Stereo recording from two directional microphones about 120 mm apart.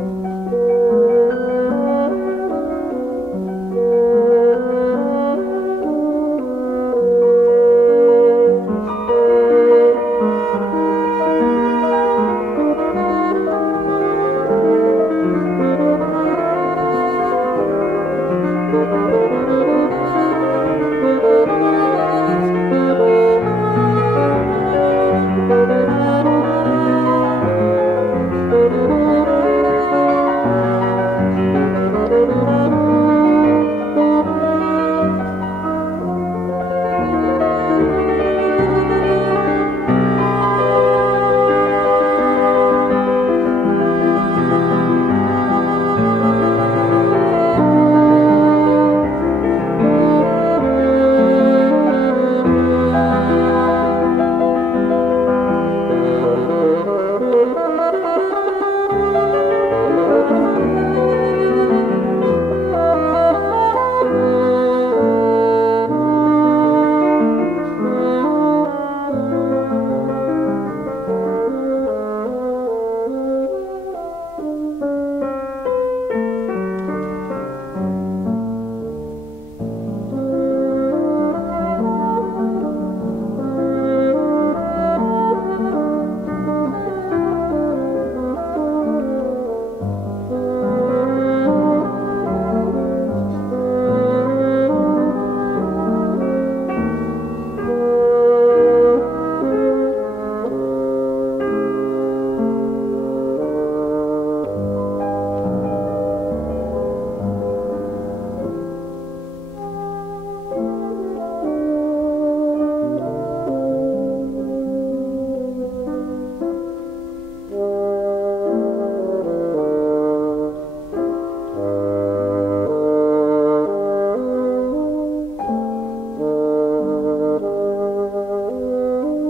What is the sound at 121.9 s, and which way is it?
Music, 30° right (ahead or behind).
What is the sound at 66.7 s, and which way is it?
Music, centre (ahead or behind).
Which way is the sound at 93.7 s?
40° right (ahead or behind).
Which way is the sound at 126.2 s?
20° right (ahead or behind).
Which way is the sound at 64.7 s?
45° right (ahead or behind).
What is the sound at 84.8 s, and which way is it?
French horn, 45° right (ahead or behind).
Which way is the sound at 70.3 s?
10° left (ahead or behind).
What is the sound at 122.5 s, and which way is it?
Brass instrument, 35° right (ahead or behind).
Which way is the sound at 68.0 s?
50° right (ahead or behind).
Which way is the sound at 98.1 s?
40° right (ahead or behind).